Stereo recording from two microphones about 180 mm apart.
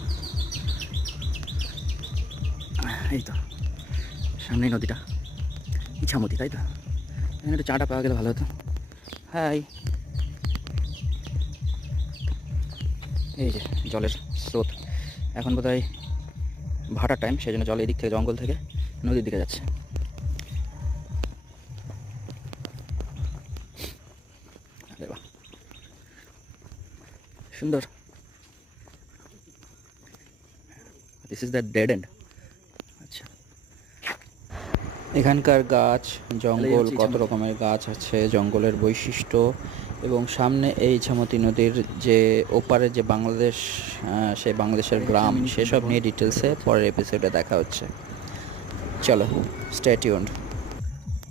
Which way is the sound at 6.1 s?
15° left (ahead or behind).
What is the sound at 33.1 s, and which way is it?
Speech, centre (ahead or behind).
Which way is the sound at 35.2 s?
45° right (ahead or behind).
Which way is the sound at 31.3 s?
Centre (ahead or behind).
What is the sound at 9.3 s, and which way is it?
Speech, centre (ahead or behind).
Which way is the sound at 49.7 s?
40° right (ahead or behind).